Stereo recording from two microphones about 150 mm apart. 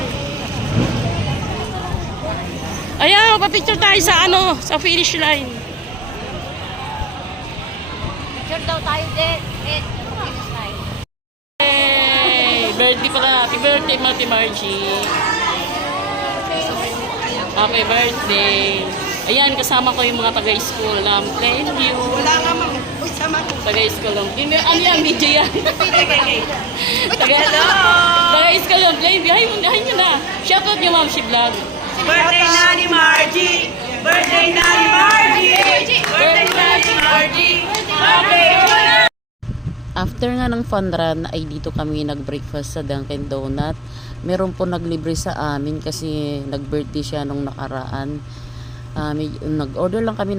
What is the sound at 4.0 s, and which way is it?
A woman's voice, 5° right (ahead or behind).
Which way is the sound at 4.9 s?
5° left (ahead or behind).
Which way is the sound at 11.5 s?
20° right (ahead or behind).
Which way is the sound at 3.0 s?
5° left (ahead or behind).